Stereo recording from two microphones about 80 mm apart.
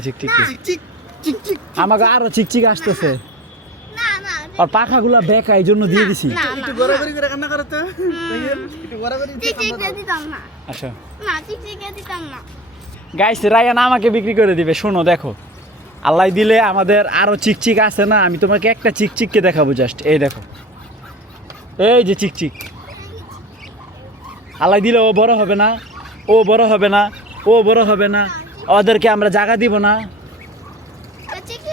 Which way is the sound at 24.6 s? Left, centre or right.
Centre.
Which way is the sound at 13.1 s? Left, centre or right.
Centre.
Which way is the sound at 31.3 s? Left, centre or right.
Left.